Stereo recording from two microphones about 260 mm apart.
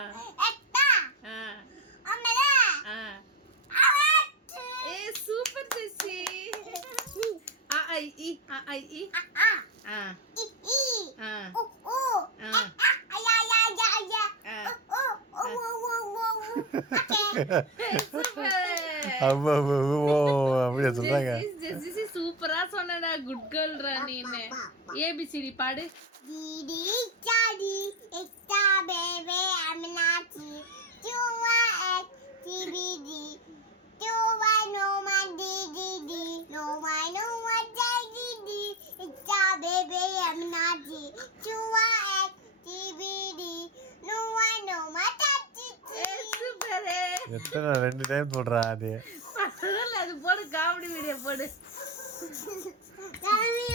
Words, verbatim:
একটা হ্যাঁ আমরা হ্যাঁ আট এ super JC a I E a I E আ আ ই ই আ ও ও আ আয়া আয়া আয়া ও ও ও ও ওকে super அம்மா ஓ அப்படியே சொல்றாங்க ஜெசி சூப்பரா சொன்னடா குட் கேர்ள் ரா நீனே ஏபிசிடி பாடு டிடி சாடி extra baby அம்னாச்சி டுவா X DBT டுவா no மா டிடி நோ மா நோ மா DD extra baby அம்னாச்சி டுவா X DBT no மா நோ மா எத்தனை ரெண்டு டைம் போடுறா அது அது போடு காமெடி வீடியோ போடு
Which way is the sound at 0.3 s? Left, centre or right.
Centre.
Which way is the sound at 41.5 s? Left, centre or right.
Centre.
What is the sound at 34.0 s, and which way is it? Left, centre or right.
Child singing, centre.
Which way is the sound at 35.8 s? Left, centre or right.
Centre.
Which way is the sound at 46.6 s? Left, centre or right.
Centre.